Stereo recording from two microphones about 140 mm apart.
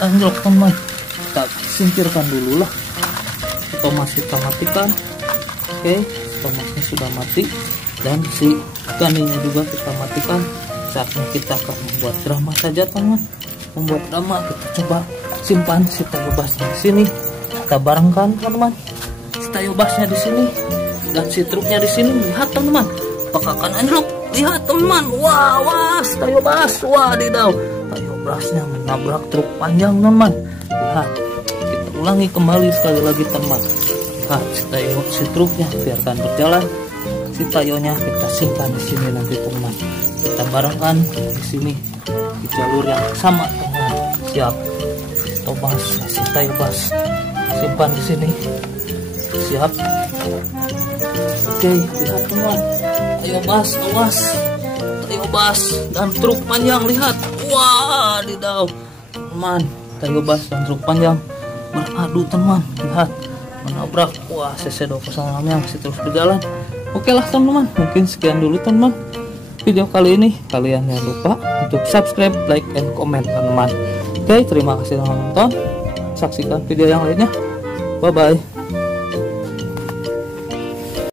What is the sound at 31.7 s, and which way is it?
Speech, 5° left (ahead or behind).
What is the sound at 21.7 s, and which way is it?
Speech, centre (ahead or behind).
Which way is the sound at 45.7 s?
Centre (ahead or behind).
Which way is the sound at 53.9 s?
25° left (ahead or behind).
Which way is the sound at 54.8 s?
Centre (ahead or behind).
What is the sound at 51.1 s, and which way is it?
Speech, centre (ahead or behind).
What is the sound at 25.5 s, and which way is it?
Music, 5° right (ahead or behind).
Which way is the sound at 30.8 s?
Centre (ahead or behind).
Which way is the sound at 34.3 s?
Centre (ahead or behind).